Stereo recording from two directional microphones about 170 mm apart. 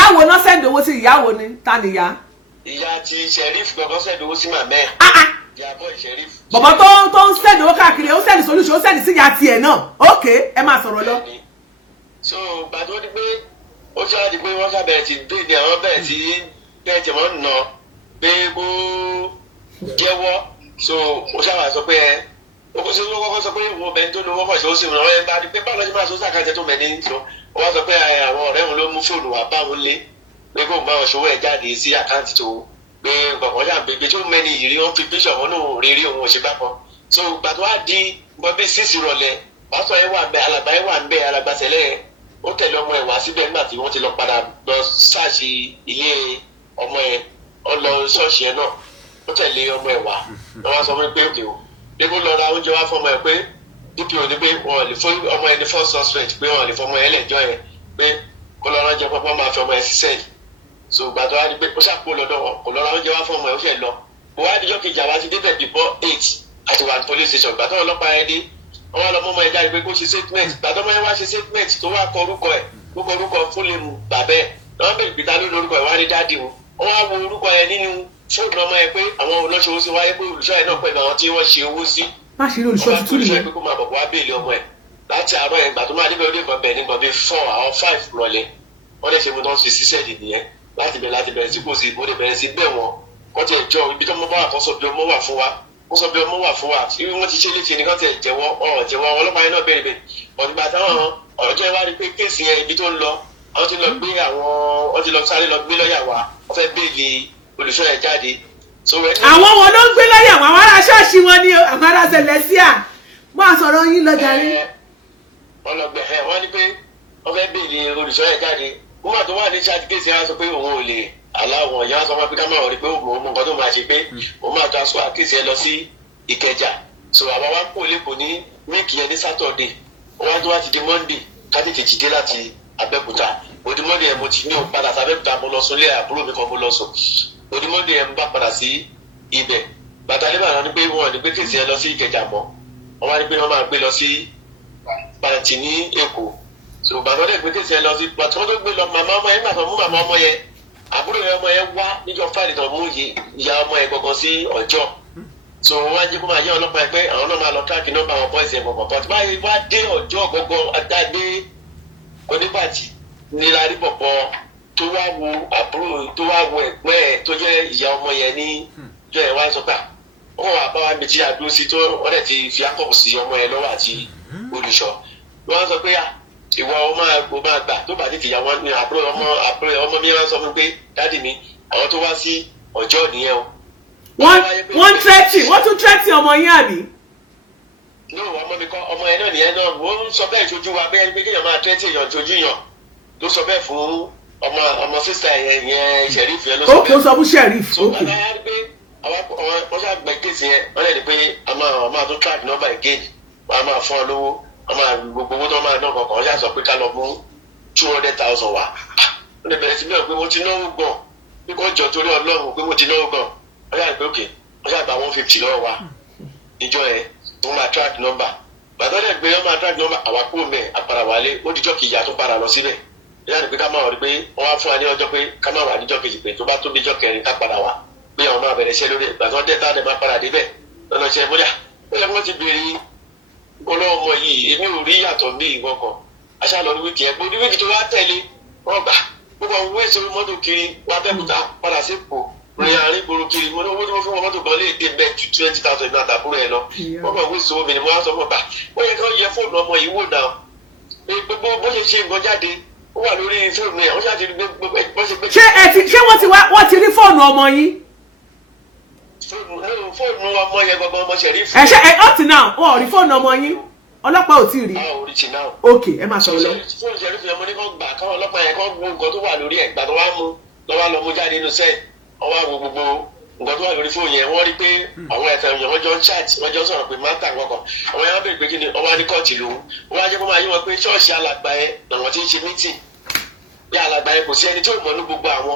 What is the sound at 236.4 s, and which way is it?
Speech, 45° right (ahead or behind).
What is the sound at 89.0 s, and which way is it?
Speech, 45° right (ahead or behind).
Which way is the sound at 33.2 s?
40° right (ahead or behind).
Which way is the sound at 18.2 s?
45° right (ahead or behind).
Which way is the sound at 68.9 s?
50° right (ahead or behind).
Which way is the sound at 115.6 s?
45° right (ahead or behind).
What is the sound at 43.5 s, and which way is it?
Speech, 45° right (ahead or behind).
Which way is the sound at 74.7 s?
45° right (ahead or behind).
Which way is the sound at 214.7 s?
45° right (ahead or behind).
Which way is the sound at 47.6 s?
45° right (ahead or behind).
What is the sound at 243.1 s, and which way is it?
Speech, 45° right (ahead or behind).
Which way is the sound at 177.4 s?
45° right (ahead or behind).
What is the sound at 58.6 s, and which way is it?
Speech, 45° right (ahead or behind).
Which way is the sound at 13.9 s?
45° right (ahead or behind).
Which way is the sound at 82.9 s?
50° right (ahead or behind).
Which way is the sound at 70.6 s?
50° right (ahead or behind).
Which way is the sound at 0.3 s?
Centre (ahead or behind).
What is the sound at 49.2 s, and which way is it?
Speech, 45° right (ahead or behind).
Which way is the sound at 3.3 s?
45° right (ahead or behind).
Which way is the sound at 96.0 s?
45° right (ahead or behind).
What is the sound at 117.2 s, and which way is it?
Speech, 40° right (ahead or behind).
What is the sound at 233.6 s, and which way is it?
Speech, 45° right (ahead or behind).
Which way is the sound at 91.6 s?
45° right (ahead or behind).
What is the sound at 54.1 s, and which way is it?
Speech, 45° right (ahead or behind).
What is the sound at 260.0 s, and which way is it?
Speech, 45° right (ahead or behind).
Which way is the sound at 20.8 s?
45° right (ahead or behind).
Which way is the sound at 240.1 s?
45° right (ahead or behind).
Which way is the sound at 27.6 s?
45° right (ahead or behind).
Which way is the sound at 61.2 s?
45° right (ahead or behind).